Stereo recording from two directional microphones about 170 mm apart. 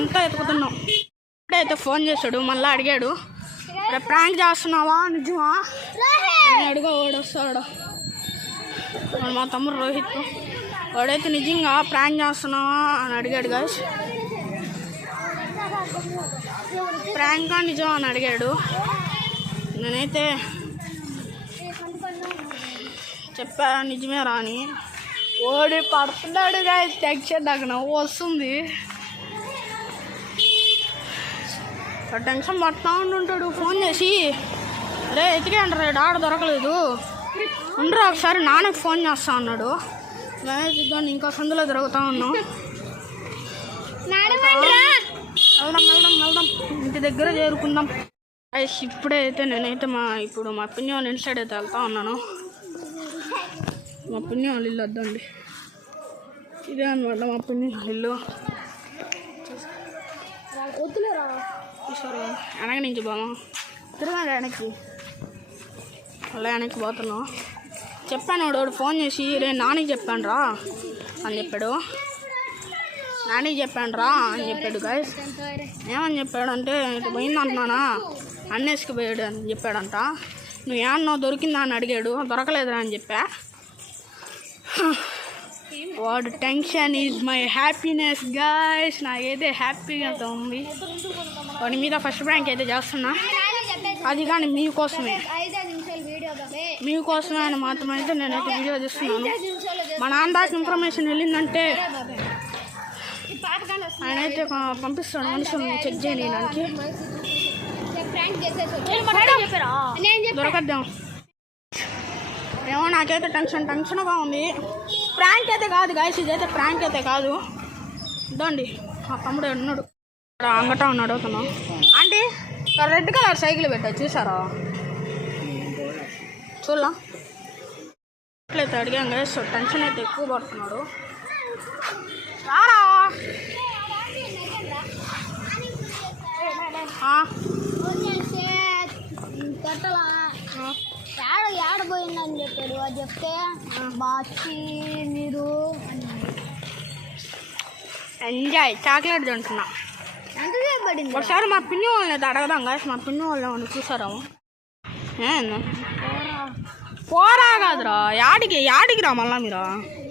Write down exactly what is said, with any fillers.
అంతా ఎత్తుకుతున్నాం. అయితే ఫోన్ చేశాడు, మళ్ళీ అడిగాడు ప్రాంక్ చేస్తున్నావా నిజమా అని అడుగు. వాడు వస్తాడు, మా తమ్ముడు రోహిత్. వాడైతే నిజంగా ప్రాంక్ చేస్తున్నావా అని అడిగాడు గాయ్స్. ప్రాంకా నిజమా అని అడిగాడు. నేనైతే చెప్పా నిజమే రాని. ఓడి పడుతున్నాడు గాయ్స్, టెన్షన్ నాకు నవ్వు వస్తుంది. టెన్షన్ పడుతూ ఉంటుంటాడు. ఫోన్ చేసి రే ఎతికేంట రే ఆడ దొరకలేదు ఉండరు ఒకసారి నాన్నకి ఫోన్ చేస్తా అన్నాడు. మేమే చూద్దాం ఇంకా సందులో తిరుగుతూ ఉన్నాం. వెళ్దాం వెళ్దాం వెళ్దాం ఇంటి దగ్గర చేరుకుందాం. ఇప్పుడే అయితే నేనైతే మా ఇప్పుడు మా పిన్ని వాళ్ళ ఇంటి సైడ్ అయితే వెళ్తా ఉన్నాను. మా పిన్ని వాళ్ళ ఇల్లు వద్దండి, ఇదే అనమాట మా పిన్ని వాళ్ళ ఇల్లు. వద్దులేరా సరే వెనక నుంచి బామా తిరగండి వెనక్కి. అలా వెనక్కి పోతున్నాం. చెప్పాను వాడు ఫోన్ చేసి రే నానికి చెప్పాను రా అని చెప్పాడు. నానికి చెప్పాను రా అని చెప్పాడు గాయ్స్. ఏమని చెప్పాడు అంటే ఇటు పోయింది అంటున్నానా అన్నేసుకు పోయాడు అని చెప్పాడంట. నువ్వు ఏమన్నా దొరికిందా అని అడిగాడు. దొరకలేదురా అని చెప్పా. వాడు tension is my happiness guys. నాకైతే హ్యాపీగా ఉంది. వాడి మీద ఫస్ట్ ప్రాంక్ అయితే చేస్తున్నా, అది కానీ మీకోసమే మీకోసమే అని మాత్రమే అయితే నేనైతే వీడియో తీస్తున్నాను. మా నాన్న దాకా ఇన్ఫర్మేషన్ వెళ్ళిందంటే ఆయన అయితే పంపిస్తాడు మనుషులు చెక్ చేయడానికి. దొరకద్దాం ఏమో నాకైతే టెన్షన్ టెన్షన్గా ఉంది. ప్రాంక్ అయితే కాదు గాయస్, ఇదైతే ప్రాంక్ అయితే కాదు. ఇదండి మా తమ్ముడు ఉన్నాడు అంగటా ఉన్నాడు. అతను ఆంటీ రెడ్ కలర్ సైకిల్ పెట్టా చూసారా? చూడలా అట్లయితే అడిగాం గాయస్. టెన్షన్ అయితే ఎక్కువ పడుతున్నాడు. రారా ఏడ ఏడపోయిందని చెప్పాడు. అది చెప్తే బాచి మీరు ఎంజాయ్ చాక్లెట్ తింటున్నా. ఎంతసేపు పడింది? ఒకసారి మా పిన్ని వాళ్ళని అయితే అడగదాం గాయస్. మా పిన్ని వాళ్ళని చూసారాము. పోరా కాదురా యాడికి యాడికి రా మళ్ళా మీరు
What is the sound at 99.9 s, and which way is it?
A man's voice, centre (ahead or behind).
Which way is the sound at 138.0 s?
30° left (ahead or behind).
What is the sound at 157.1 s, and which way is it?
A woman's voice, 5° right (ahead or behind).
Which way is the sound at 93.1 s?
50° right (ahead or behind).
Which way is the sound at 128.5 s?
Centre (ahead or behind).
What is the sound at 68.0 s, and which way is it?
A woman's voice, centre (ahead or behind).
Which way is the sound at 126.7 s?
Centre (ahead or behind).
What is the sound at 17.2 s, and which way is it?
A woman's voice, centre (ahead or behind).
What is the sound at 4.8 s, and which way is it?
A woman's voice, 15° right (ahead or behind).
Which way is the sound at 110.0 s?
55° right (ahead or behind).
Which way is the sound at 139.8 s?
60° left (ahead or behind).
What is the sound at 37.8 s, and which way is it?
A woman's voice, 10° right (ahead or behind).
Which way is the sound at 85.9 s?
Centre (ahead or behind).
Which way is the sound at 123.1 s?
Centre (ahead or behind).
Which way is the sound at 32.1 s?
10° right (ahead or behind).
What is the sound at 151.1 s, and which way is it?
A woman's voice, 5° right (ahead or behind).